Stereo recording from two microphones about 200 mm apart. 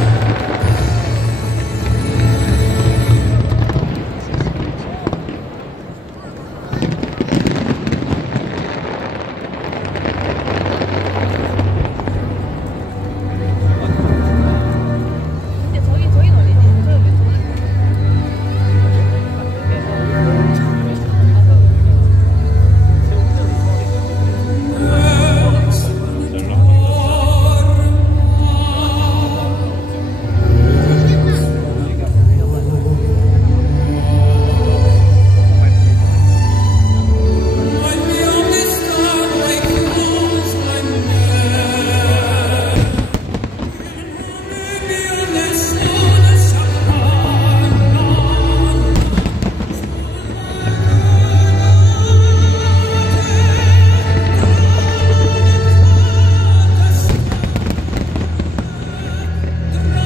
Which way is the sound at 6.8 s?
40° left (ahead or behind).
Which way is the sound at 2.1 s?
55° left (ahead or behind).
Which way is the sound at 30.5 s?
45° left (ahead or behind).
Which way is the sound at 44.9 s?
50° left (ahead or behind).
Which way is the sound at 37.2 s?
50° left (ahead or behind).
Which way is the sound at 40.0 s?
50° left (ahead or behind).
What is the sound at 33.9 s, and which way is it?
Music, 45° left (ahead or behind).